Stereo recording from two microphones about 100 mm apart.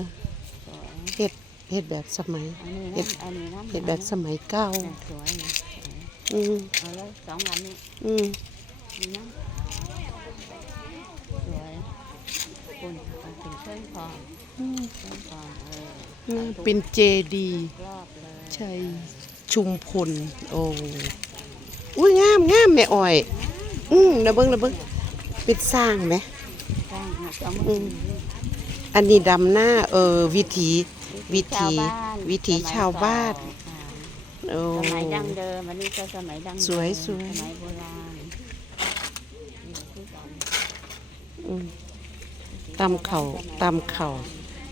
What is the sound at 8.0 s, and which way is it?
Speech, 10° right (ahead or behind).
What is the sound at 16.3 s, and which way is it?
Speech, 25° left (ahead or behind).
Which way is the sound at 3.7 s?
35° right (ahead or behind).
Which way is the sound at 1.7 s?
40° right (ahead or behind).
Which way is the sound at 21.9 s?
5° right (ahead or behind).